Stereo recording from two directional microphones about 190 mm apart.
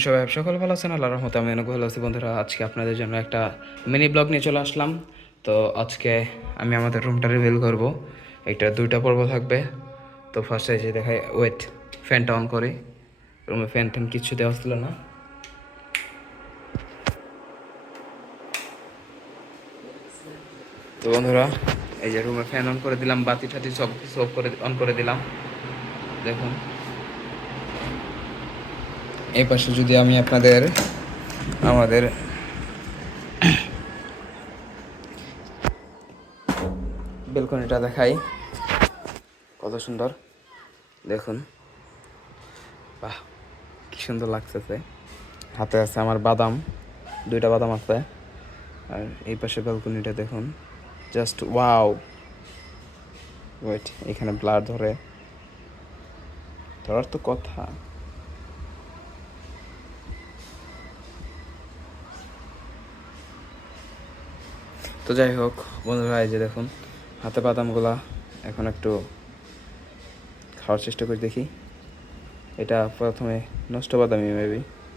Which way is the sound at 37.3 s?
20° right (ahead or behind).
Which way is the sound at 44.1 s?
15° left (ahead or behind).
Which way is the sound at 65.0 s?
Centre (ahead or behind).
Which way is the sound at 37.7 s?
Centre (ahead or behind).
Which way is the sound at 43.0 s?
Centre (ahead or behind).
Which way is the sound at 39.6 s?
10° left (ahead or behind).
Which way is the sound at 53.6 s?
10° left (ahead or behind).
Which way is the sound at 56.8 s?
15° left (ahead or behind).